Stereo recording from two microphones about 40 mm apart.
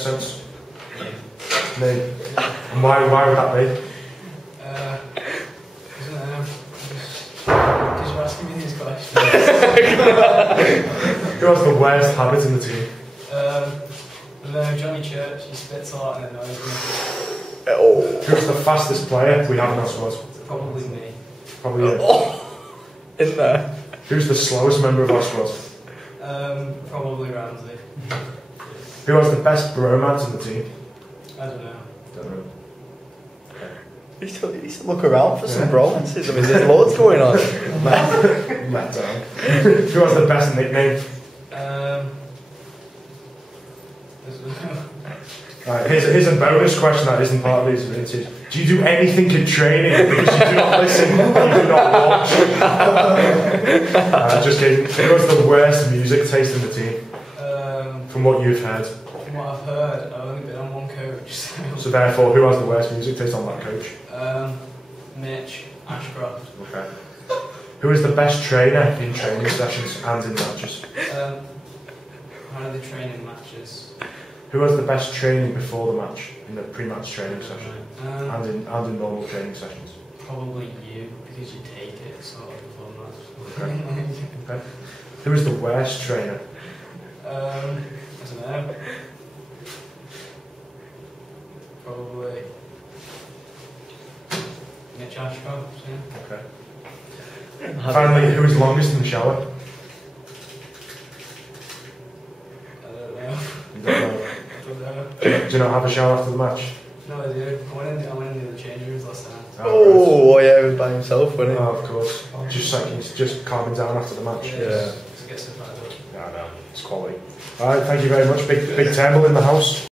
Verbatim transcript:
sense. Me. And why, why would that be? Uh, I don't know. Because you're asking me these questions. Who has the worst habit in the team? Um, I don't know, Johnny Church. He spits a lot and annoys me. Oh. Who's the fastest player we have in our squad? Probably me. Probably you. Oh. In there. Who's the slowest member of our squad? Um, probably Ramsey. Who has the best bromance in the team? I don't know. Don't know. You used to, you used to look around for yeah. some bromances. I mean, there's loads going on. Let down. Who has the best nickname? Um, Right, here's, here's a bonus question that isn't part of these abilities. Do you do anything in training? Because you do not listen, you do not watch. uh, just kidding. Who has the worst music taste in the team? Um, From what you've heard? From what I've heard, I've only been on one coach. So, so therefore, who has the worst music taste on that coach? Um, Mitch Ashcroft. Okay. Who is the best trainer in training sessions and in matches? Um, how do they train in matches? Who has the best training before the match, in the pre-match training session, um, and, in, and in normal training sessions? Probably you, because you take it sort of before the match. Okay. Okay. Who is the worst trainer? Um, I don't know. Probably Mitch Ashcroft, yeah. Okay. Finally, who is longest in the shower? I don't know. You don't know. Do you, do you not have a shower after the match? No, I do. I went in, I went into the change rooms last night. Oh, oh yeah, he was by himself, wasn't he? Oh, of course. Oh, just like he's just calming down after the match. Yeah. yeah. Just get so fired up. Yeah, I know. It's quality. Alright, thank you very much. Big, big table in the house.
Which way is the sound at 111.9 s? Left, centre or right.
Centre.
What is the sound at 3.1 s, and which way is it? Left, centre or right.
A man's voice, centre.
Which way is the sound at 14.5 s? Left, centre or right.
Centre.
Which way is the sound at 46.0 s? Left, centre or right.
Centre.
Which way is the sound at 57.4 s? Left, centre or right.
Centre.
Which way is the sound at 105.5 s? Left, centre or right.
Centre.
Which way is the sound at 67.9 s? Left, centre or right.
Centre.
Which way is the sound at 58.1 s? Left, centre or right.
Centre.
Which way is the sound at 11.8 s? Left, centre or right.
Centre.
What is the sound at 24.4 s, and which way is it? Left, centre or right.
A man's voice, centre.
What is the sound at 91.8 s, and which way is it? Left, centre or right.
A man's voice, centre.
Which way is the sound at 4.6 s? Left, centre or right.
Centre.